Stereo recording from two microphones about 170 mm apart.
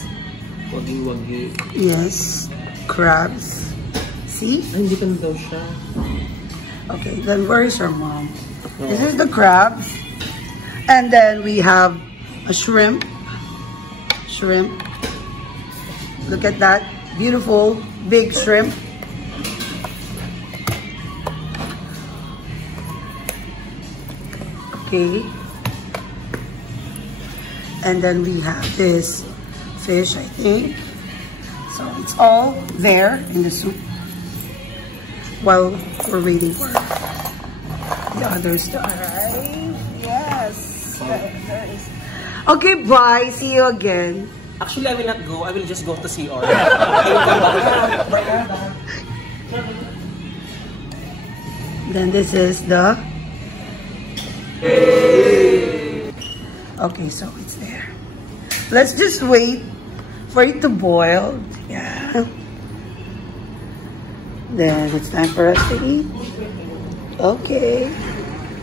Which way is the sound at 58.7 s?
15° left (ahead or behind).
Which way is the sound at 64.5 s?
15° left (ahead or behind).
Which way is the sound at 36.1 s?
20° left (ahead or behind).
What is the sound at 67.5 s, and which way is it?
Speech, 15° left (ahead or behind).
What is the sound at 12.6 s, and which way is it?
Speech, 30° left (ahead or behind).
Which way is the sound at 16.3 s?
15° left (ahead or behind).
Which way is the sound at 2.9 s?
20° left (ahead or behind).